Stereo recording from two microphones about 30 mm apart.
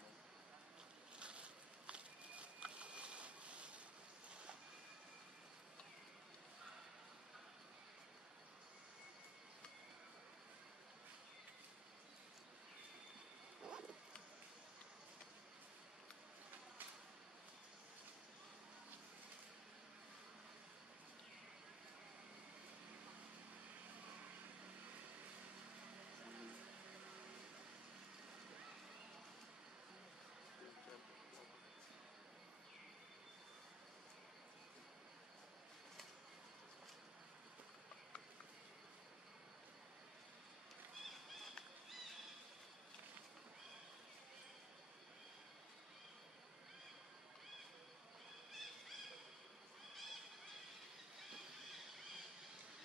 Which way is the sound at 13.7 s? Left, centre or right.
Right.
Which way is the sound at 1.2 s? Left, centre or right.
Right.